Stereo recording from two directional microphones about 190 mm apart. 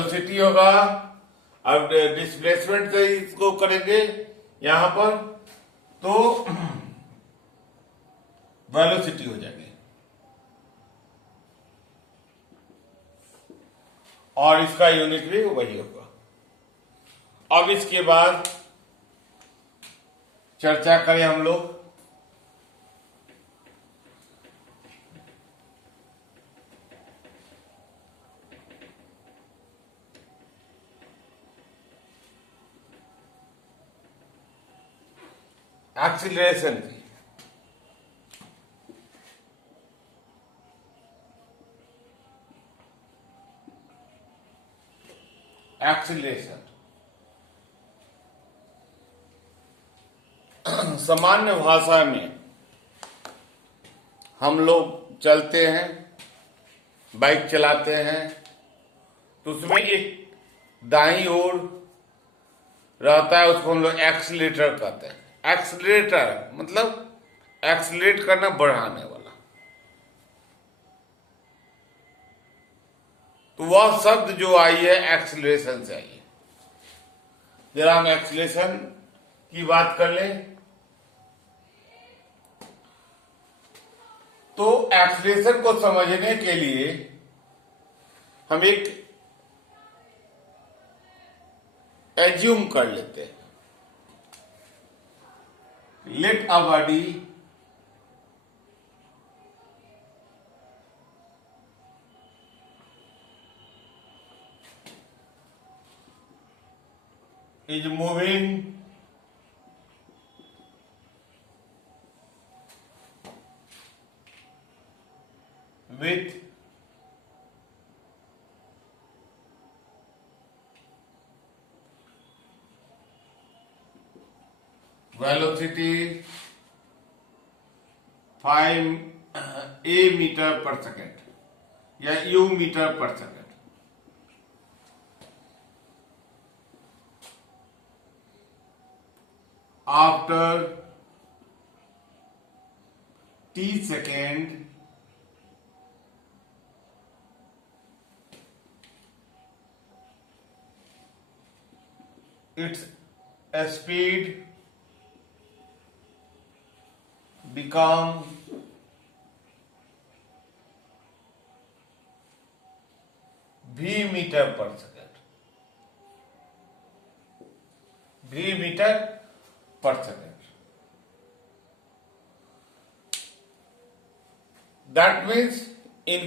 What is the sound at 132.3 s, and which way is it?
Speech, 15° right (ahead or behind).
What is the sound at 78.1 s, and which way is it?
A man's voice, 35° right (ahead or behind).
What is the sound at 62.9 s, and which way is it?
A man's voice, 10° right (ahead or behind).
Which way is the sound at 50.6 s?
20° right (ahead or behind).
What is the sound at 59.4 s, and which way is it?
Speech, 10° right (ahead or behind).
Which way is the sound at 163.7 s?
Centre (ahead or behind).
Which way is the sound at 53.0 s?
Centre (ahead or behind).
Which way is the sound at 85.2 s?
25° right (ahead or behind).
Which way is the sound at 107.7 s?
Centre (ahead or behind).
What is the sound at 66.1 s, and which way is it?
A man's voice, centre (ahead or behind).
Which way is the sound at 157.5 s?
10° right (ahead or behind).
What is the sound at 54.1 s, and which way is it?
A man's voice, 15° right (ahead or behind).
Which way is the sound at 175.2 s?
25° right (ahead or behind).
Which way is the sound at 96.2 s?
15° right (ahead or behind).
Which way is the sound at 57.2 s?
5° right (ahead or behind).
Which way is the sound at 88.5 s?
20° right (ahead or behind).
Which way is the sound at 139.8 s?
15° right (ahead or behind).